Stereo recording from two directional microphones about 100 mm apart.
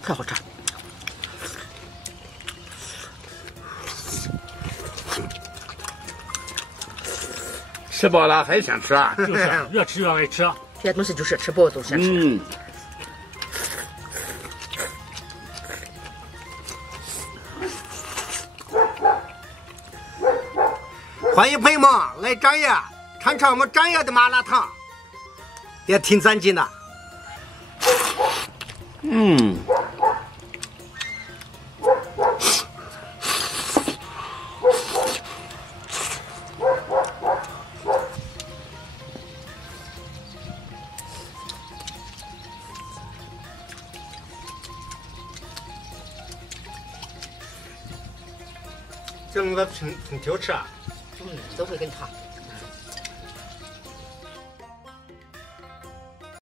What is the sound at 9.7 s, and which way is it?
Speech, 50° left (ahead or behind).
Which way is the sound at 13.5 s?
10° right (ahead or behind).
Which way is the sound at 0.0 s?
Centre (ahead or behind).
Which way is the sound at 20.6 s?
50° left (ahead or behind).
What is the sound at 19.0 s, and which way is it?
Bow-wow, 50° left (ahead or behind).